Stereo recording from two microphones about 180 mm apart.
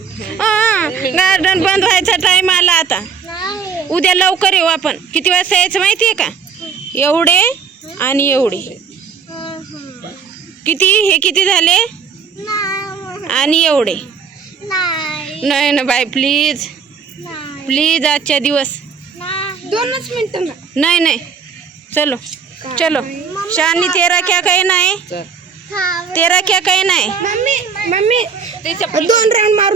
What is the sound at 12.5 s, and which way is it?
Child singing, 20° left (ahead or behind).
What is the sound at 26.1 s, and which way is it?
Music, 10° left (ahead or behind).